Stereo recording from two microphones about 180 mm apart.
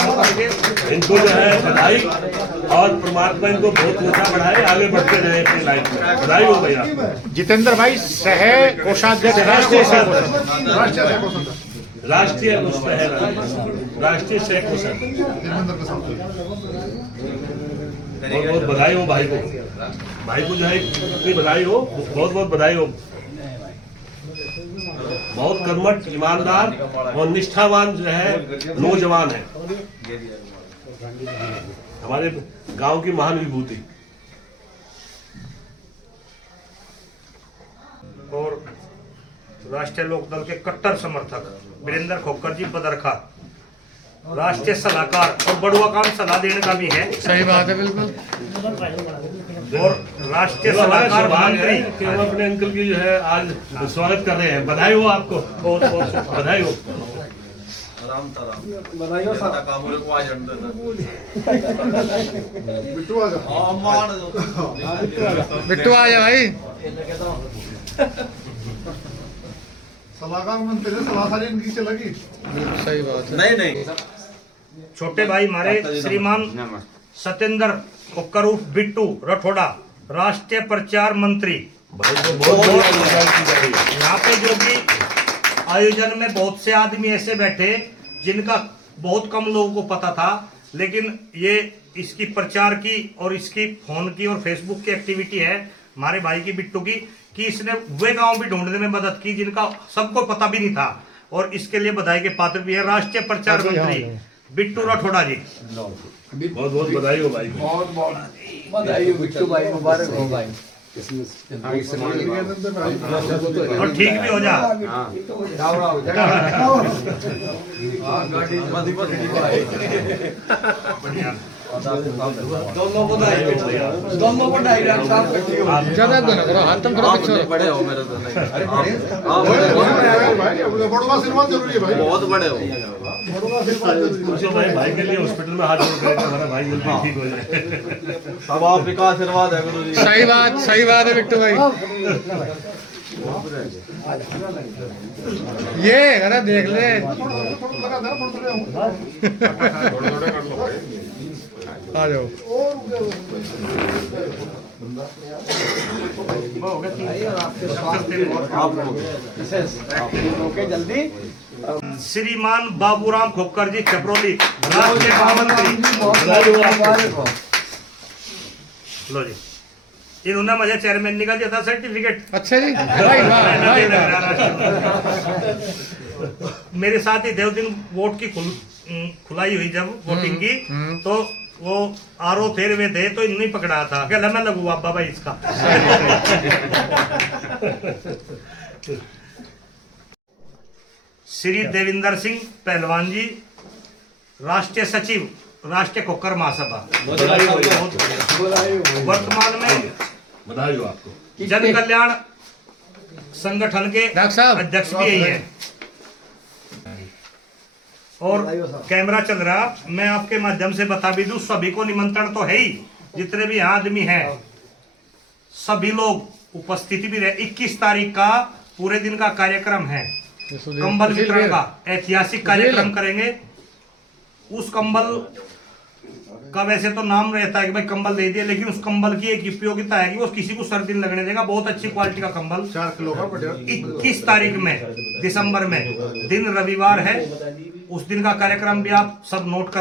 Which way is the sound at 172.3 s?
50° right (ahead or behind).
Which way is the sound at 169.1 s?
5° right (ahead or behind).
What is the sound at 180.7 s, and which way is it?
Speech, 75° right (ahead or behind).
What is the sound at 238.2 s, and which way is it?
A man's voice, 10° right (ahead or behind).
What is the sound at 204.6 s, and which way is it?
A man's voice, centre (ahead or behind).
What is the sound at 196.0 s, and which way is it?
A man's voice, 10° right (ahead or behind).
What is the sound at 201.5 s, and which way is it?
A man's voice, 5° right (ahead or behind).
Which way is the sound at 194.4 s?
5° right (ahead or behind).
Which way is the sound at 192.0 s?
Centre (ahead or behind).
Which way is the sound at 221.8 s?
5° right (ahead or behind).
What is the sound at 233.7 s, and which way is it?
A man's voice, 10° right (ahead or behind).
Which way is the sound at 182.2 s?
Centre (ahead or behind).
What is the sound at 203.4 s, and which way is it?
A man's voice, 5° right (ahead or behind).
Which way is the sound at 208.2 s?
10° right (ahead or behind).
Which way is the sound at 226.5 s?
10° right (ahead or behind).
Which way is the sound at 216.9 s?
5° right (ahead or behind).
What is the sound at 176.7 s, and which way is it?
A man's voice, 5° right (ahead or behind).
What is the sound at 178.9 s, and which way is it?
A man's voice, 5° right (ahead or behind).